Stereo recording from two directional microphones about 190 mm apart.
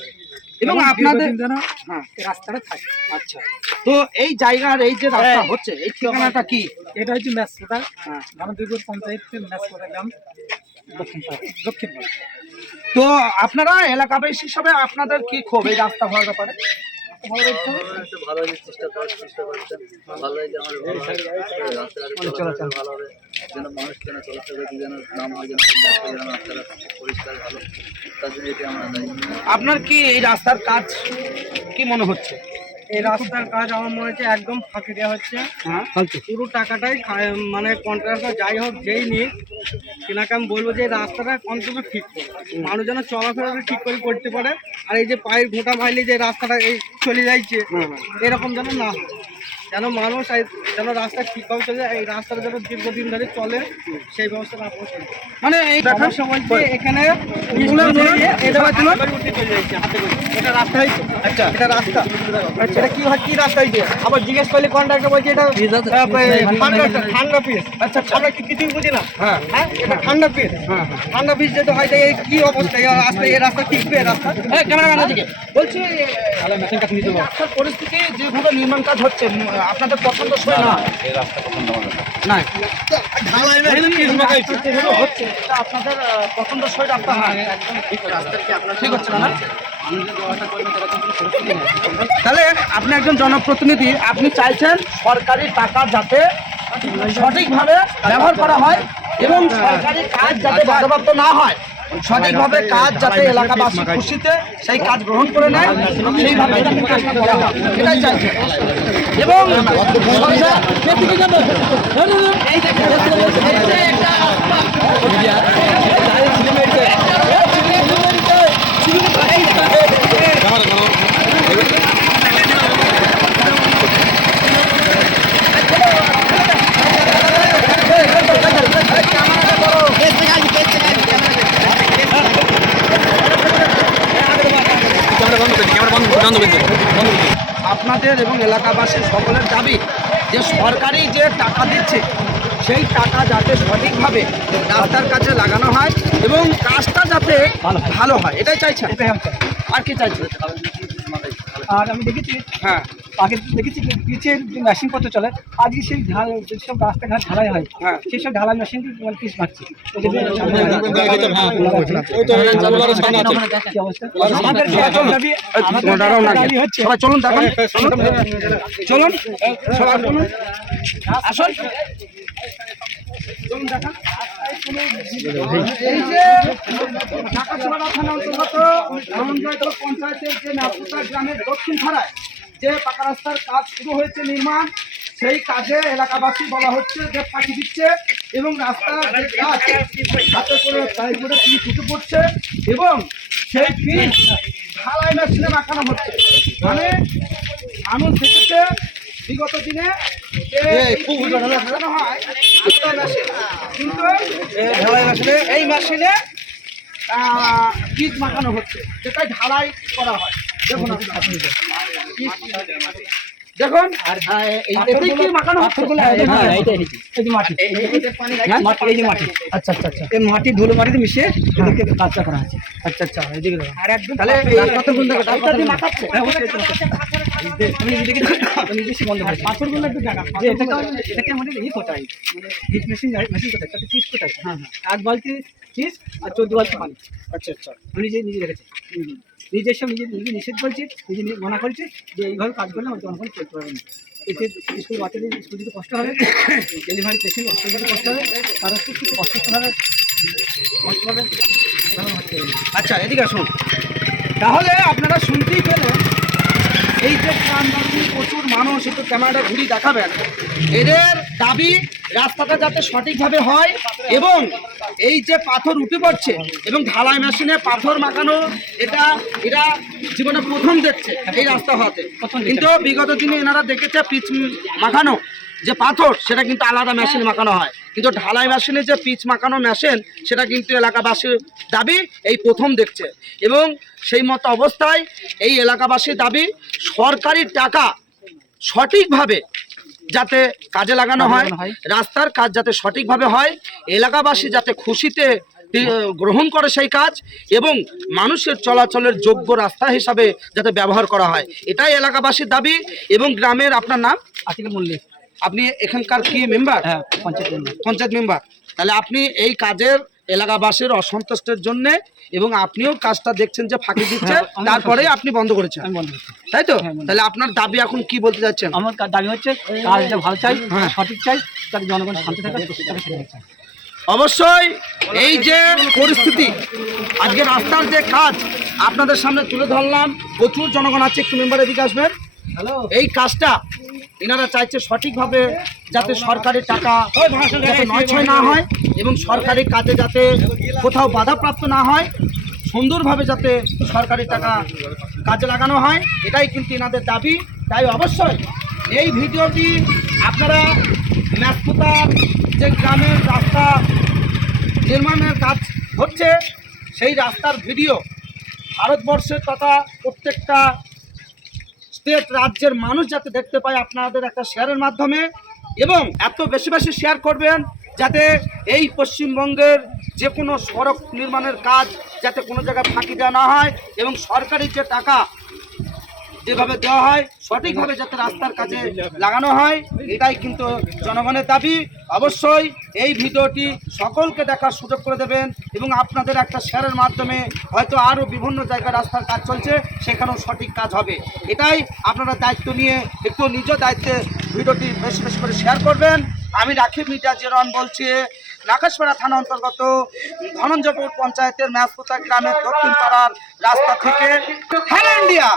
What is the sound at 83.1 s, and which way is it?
Speech, 40° right (ahead or behind).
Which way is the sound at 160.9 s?
35° right (ahead or behind).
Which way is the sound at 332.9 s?
10° right (ahead or behind).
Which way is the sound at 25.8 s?
25° right (ahead or behind).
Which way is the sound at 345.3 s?
Centre (ahead or behind).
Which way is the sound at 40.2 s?
5° left (ahead or behind).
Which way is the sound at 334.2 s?
5° right (ahead or behind).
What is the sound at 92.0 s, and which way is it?
Speech, 15° right (ahead or behind).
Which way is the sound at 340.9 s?
Centre (ahead or behind).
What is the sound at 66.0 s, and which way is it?
A man's voice, centre (ahead or behind).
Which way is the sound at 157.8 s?
10° right (ahead or behind).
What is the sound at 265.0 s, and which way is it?
A man's voice, 15° left (ahead or behind).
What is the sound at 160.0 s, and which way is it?
Speech, 5° left (ahead or behind).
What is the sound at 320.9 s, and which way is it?
Speech, centre (ahead or behind).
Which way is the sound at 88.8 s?
25° right (ahead or behind).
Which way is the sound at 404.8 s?
5° left (ahead or behind).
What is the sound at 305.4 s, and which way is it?
A man's voice, 10° right (ahead or behind).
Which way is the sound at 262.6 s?
30° left (ahead or behind).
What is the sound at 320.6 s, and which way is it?
Speech, 15° right (ahead or behind).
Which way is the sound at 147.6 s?
5° left (ahead or behind).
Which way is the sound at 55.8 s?
5° right (ahead or behind).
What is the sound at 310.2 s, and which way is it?
Speech, 10° right (ahead or behind).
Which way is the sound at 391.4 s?
Centre (ahead or behind).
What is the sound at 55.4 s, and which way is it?
A man's voice, 30° right (ahead or behind).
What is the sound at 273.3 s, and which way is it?
A man's voice, 10° right (ahead or behind).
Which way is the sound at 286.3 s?
5° right (ahead or behind).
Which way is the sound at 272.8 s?
30° right (ahead or behind).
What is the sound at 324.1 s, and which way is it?
Speech, 5° left (ahead or behind).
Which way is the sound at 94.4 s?
Centre (ahead or behind).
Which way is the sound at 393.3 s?
10° left (ahead or behind).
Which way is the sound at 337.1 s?
55° right (ahead or behind).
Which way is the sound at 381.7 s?
Centre (ahead or behind).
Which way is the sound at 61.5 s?
10° left (ahead or behind).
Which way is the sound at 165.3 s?
10° right (ahead or behind).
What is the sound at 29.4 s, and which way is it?
A man's voice, 20° right (ahead or behind).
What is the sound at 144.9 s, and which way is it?
Speech, 15° right (ahead or behind).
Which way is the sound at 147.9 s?
15° right (ahead or behind).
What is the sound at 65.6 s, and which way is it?
Speech, 20° right (ahead or behind).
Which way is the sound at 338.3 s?
15° right (ahead or behind).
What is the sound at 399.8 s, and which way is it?
A man's voice, 10° left (ahead or behind).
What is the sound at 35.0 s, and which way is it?
A man's voice, 15° left (ahead or behind).